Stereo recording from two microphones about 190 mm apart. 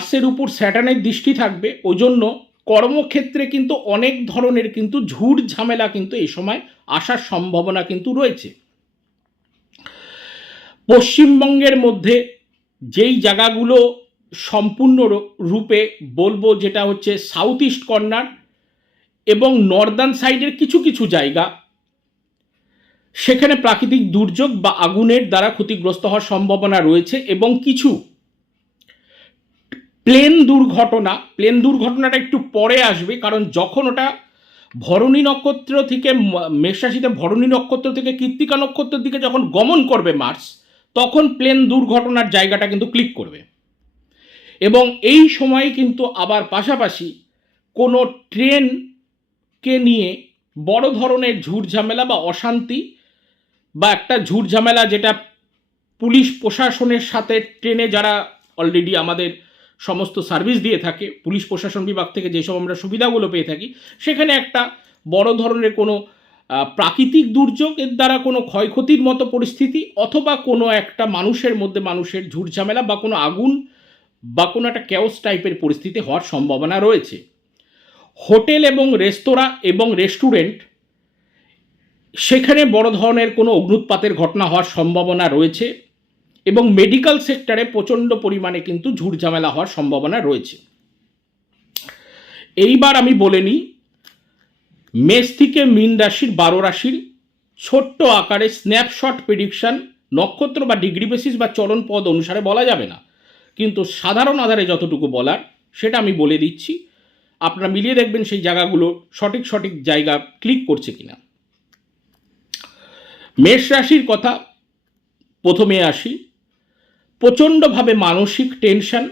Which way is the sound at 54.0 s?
5° right (ahead or behind).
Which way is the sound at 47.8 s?
5° right (ahead or behind).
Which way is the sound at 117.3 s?
5° right (ahead or behind).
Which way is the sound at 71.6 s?
5° right (ahead or behind).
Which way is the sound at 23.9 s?
5° right (ahead or behind).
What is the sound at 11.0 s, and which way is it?
A man's voice, 5° right (ahead or behind).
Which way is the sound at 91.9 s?
Centre (ahead or behind).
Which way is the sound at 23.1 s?
Centre (ahead or behind).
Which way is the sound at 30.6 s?
5° right (ahead or behind).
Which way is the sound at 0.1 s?
5° right (ahead or behind).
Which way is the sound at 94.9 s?
5° right (ahead or behind).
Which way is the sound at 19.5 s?
5° right (ahead or behind).